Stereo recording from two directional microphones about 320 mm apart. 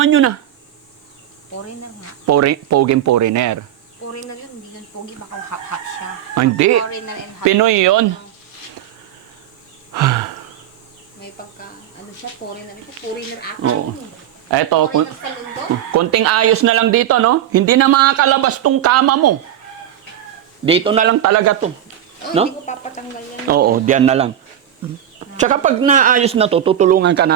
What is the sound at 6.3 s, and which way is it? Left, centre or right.
Speech, right.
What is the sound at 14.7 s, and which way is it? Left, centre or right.
Speech, right.